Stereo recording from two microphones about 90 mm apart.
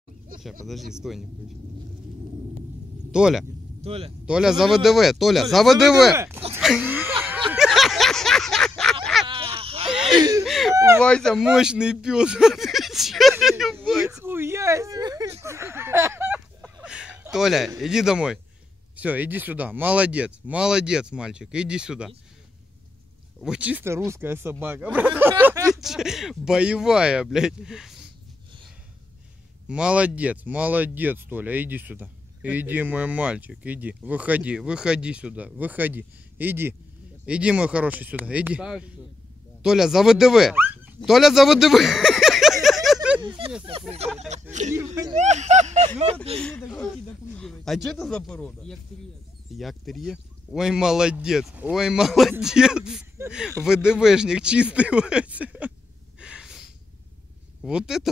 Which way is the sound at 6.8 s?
25° right (ahead or behind).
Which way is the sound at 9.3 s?
85° right.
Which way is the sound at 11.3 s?
5° right (ahead or behind).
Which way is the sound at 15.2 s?
30° right (ahead or behind).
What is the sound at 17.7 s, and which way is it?
Speech, 5° right (ahead or behind).